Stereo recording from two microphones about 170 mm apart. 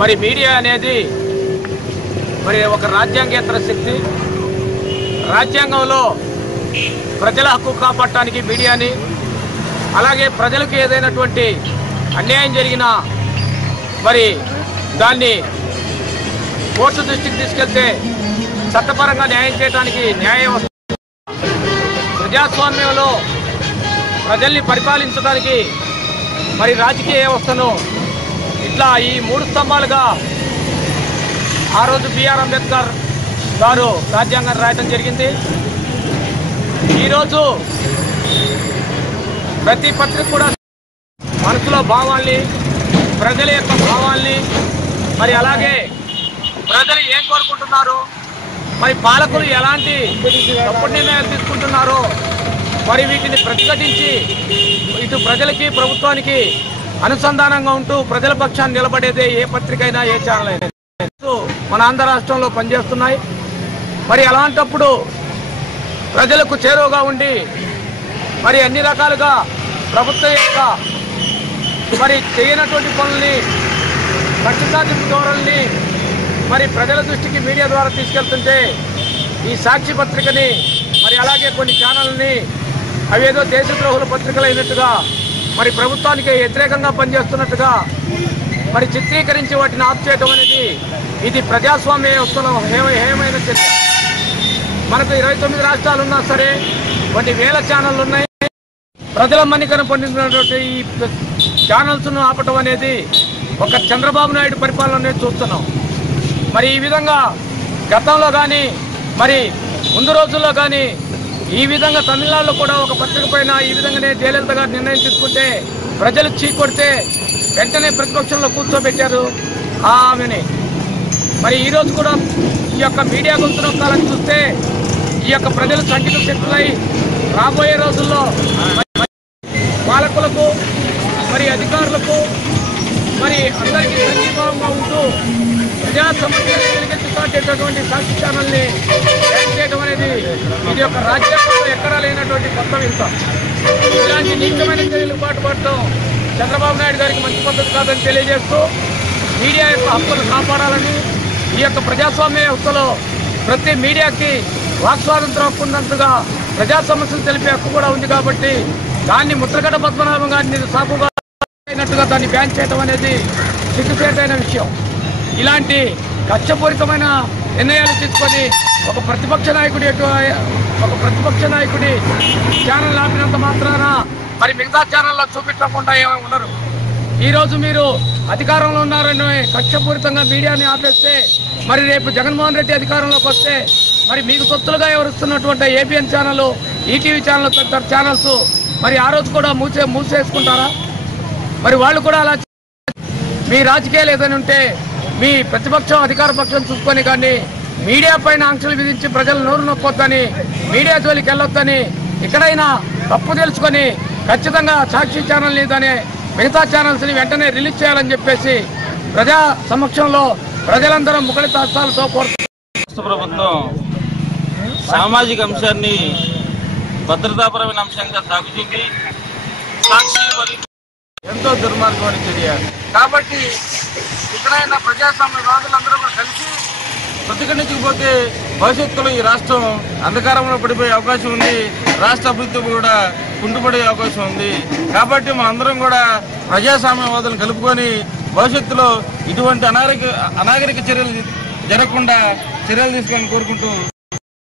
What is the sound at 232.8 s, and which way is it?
Speech, 5° left (ahead or behind).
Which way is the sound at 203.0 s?
5° right (ahead or behind).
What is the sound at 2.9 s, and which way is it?
A man's voice, centre (ahead or behind).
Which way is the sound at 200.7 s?
20° right (ahead or behind).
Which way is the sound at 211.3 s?
15° right (ahead or behind).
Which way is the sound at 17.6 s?
Centre (ahead or behind).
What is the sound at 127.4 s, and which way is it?
Speech, 5° right (ahead or behind).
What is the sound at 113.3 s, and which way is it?
Speech, 10° right (ahead or behind).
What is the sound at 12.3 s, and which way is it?
A man's voice, centre (ahead or behind).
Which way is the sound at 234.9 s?
5° right (ahead or behind).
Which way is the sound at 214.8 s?
5° right (ahead or behind).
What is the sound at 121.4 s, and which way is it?
Speech, 5° right (ahead or behind).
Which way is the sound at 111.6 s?
5° right (ahead or behind).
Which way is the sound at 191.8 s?
5° right (ahead or behind).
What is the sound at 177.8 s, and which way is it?
A man's voice, 5° right (ahead or behind).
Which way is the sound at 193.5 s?
20° right (ahead or behind).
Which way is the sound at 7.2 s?
Centre (ahead or behind).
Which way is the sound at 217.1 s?
5° right (ahead or behind).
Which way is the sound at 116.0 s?
5° right (ahead or behind).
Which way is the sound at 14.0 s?
Centre (ahead or behind).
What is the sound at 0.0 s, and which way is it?
A man's voice, 5° right (ahead or behind).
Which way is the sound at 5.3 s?
Centre (ahead or behind).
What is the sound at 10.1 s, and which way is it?
A man's voice, centre (ahead or behind).